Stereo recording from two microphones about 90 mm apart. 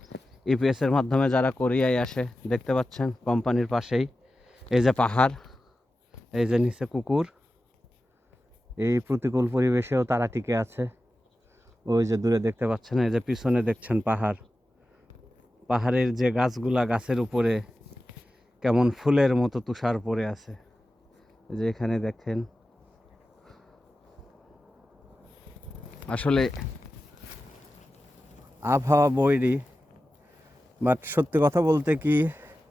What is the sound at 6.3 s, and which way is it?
Speech, 5° right (ahead or behind).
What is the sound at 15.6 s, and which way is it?
Speech, 5° right (ahead or behind).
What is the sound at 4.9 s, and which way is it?
Speech, 10° left (ahead or behind).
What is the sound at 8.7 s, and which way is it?
Speech, 30° right (ahead or behind).